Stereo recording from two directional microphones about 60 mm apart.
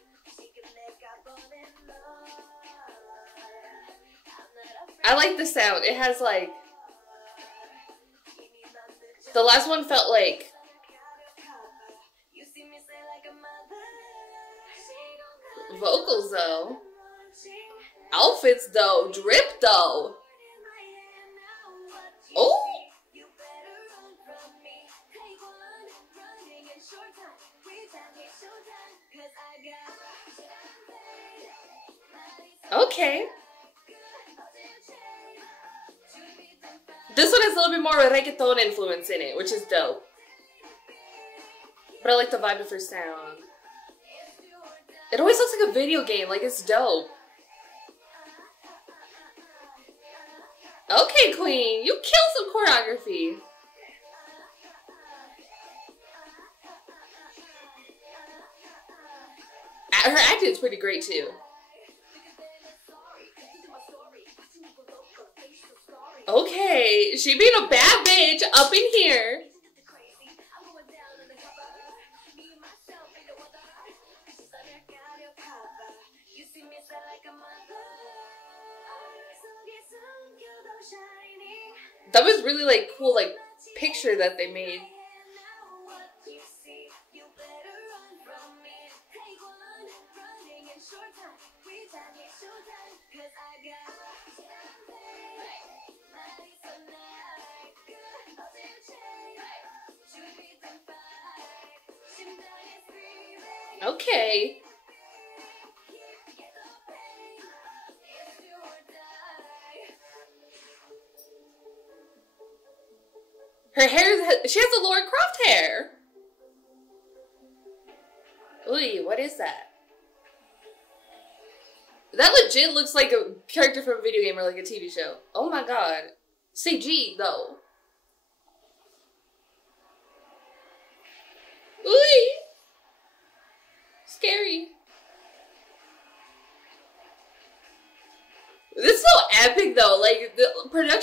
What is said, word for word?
I like the sound. It has like... The last one felt like... Vocals though. Outfits though. Drip though. Oh! Okay. This one has a little bit more reggaeton influence in it, which is dope. But I like the vibe of her sound. It always looks like a video game, like it's dope. Okay, Queen, you kill some choreography. Her acting is pretty great too. Okay, she being a bad bitch up in here. That was really like cool, like picture that they made. Okay. Her hair, she has a Lara Croft hair. Ooh, what is that? That legit looks like a character from a video game or like a T V show. Oh my god. C G though. Ooh. Scary. This is so epic though. Like the production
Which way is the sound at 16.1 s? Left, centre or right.
Centre.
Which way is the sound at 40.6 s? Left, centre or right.
Right.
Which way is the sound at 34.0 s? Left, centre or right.
Right.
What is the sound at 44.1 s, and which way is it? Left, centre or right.
Music, right.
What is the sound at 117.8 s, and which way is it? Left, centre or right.
Music, right.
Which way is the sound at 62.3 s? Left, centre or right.
Right.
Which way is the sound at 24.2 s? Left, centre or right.
Right.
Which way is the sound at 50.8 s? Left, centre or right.
Centre.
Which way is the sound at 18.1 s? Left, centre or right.
Centre.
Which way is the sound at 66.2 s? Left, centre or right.
Centre.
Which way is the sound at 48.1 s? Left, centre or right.
Right.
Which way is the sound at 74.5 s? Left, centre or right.
Right.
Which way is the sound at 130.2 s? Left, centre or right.
Right.